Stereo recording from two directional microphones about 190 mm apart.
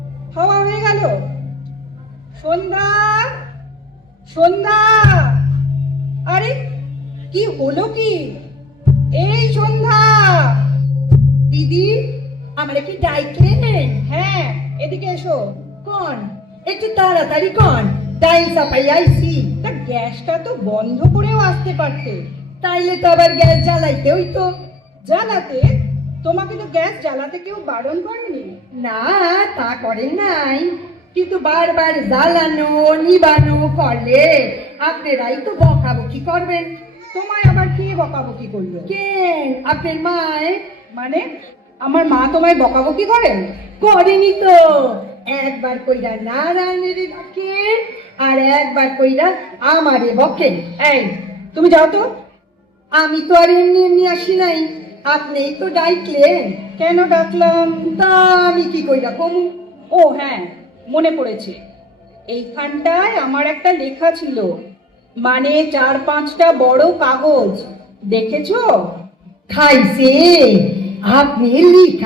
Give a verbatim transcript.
হাওয়া হয়ে গেল। সন্ধ্যা, সন্ধ্যা, আরে কি হলো কি? এই সন্ধ্যা দিদি, আমরা কি ডাইকেন? হ্যাঁ, এদিকে এসো। কোন? একটু তাড়াতাড়ি কোন, ডাইল চাপাই আইছি। তা গ্যাসটা তো বন্ধ করেও আসতে পারতে। তাইলে তো আবার গ্যাস জ্বালাইতে হইতো। জ্বালাতে? তোমাকে তো গ্যাস জ্বালাতে কেউ বারণ করেনি। না, তা করেন নাই, কিন্তু বারবার জ্বালানো নিবানো করলে আপনারাই তো বকাবকি করবেন। তোমায় আবার কে বকাবকি করবে? কেন, আপনার মায়। মানে আমার মা তোমায় বকাবকি করেন? করেনি তো। একবার কইরা নারায়ণের ডাকে আর একবার কইরা আমারে বকেন। এই তুমি যাও তো। আমি তো আর এমনি এমনি আসি নাই, আপনিই তো ডাকলেন। কেন ডাকলাম তা আমি কি কইরা কমু? ও হ্যাঁ, মনে পড়েছে। এইখানটায় আমার একটা লেখা ছিল, মানে চার পাঁচটা বড় কাগজ। দেখেছো? খাইছে আপনি লিখা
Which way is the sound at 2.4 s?
25° right (ahead or behind).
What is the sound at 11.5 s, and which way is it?
A woman's voice, 25° right (ahead or behind).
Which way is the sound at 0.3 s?
20° right (ahead or behind).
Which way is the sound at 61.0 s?
25° right (ahead or behind).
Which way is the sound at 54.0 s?
25° right (ahead or behind).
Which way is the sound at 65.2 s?
25° right (ahead or behind).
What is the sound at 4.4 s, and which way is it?
A woman's voice, 25° right (ahead or behind).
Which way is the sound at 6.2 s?
25° right (ahead or behind).